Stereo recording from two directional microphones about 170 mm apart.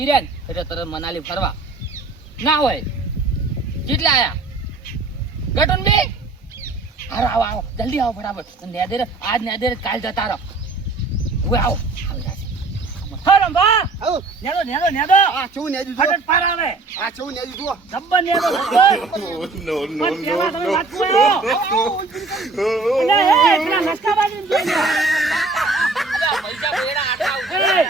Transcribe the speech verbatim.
એટલે તરત મનાલી ફરવા ના હોય કેટલા આયા ગટુન બે આવો આવો આવો જલ્દી આવો ફટાફટ નેદેર આજ નેદેર કાલ જતા રહો ઓય આવો હાલો બા આવો નેદો નેદો નેદો આ શું નેદુ જો ફટટ પાર આવે આ શું નેદુ જો જબ્બર નેદો નો નો નો અલે હે એટલા લસકા બાજી જોઈ લે અલે પૈસા બેડા આટા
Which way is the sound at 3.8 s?
20° left (ahead or behind).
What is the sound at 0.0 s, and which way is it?
Speech, 25° left (ahead or behind).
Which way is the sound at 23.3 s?
Centre (ahead or behind).